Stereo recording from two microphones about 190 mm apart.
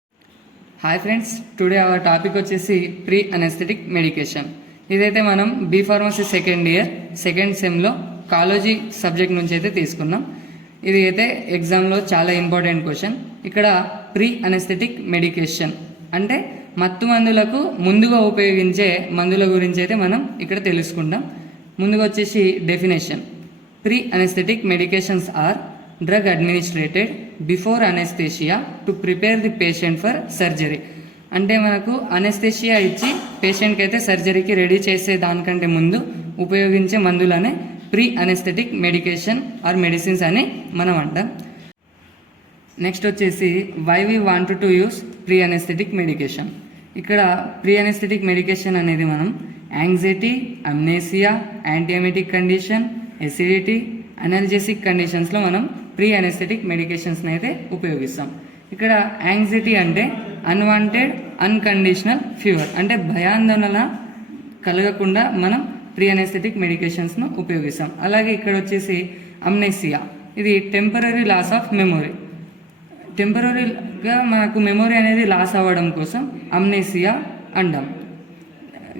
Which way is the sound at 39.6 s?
55° right (ahead or behind).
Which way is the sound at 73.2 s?
60° right (ahead or behind).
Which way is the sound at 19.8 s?
55° right (ahead or behind).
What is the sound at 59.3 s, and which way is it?
A man's voice, 65° right (ahead or behind).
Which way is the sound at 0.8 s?
55° right (ahead or behind).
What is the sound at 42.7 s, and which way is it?
A man's voice, 65° right (ahead or behind).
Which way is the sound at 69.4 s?
60° right (ahead or behind).